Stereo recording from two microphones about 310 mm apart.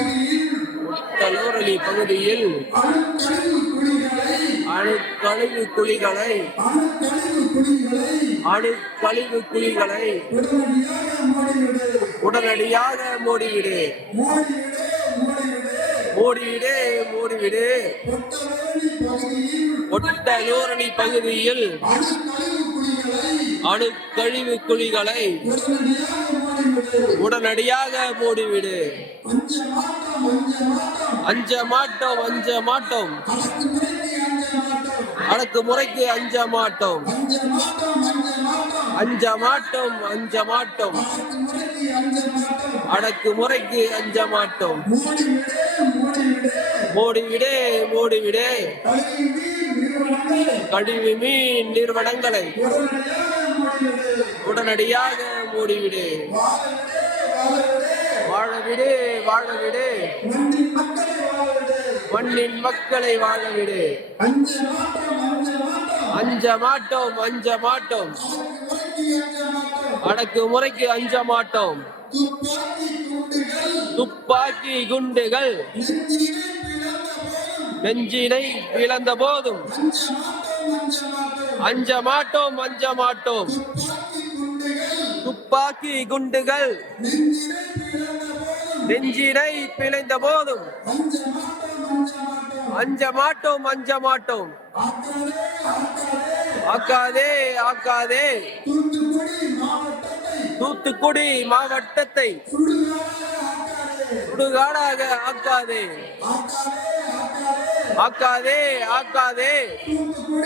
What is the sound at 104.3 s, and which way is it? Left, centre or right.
Speech, centre.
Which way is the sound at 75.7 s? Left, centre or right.
Right.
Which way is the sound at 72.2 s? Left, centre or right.
Centre.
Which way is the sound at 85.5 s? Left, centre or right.
Centre.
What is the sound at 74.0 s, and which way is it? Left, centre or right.
A man's voice, centre.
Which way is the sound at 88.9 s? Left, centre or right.
Centre.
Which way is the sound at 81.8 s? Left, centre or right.
Centre.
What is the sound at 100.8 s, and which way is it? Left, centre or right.
Speech, centre.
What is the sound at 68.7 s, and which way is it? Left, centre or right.
Music, centre.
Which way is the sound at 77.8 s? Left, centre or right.
Centre.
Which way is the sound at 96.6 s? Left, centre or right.
Centre.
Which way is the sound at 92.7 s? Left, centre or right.
Centre.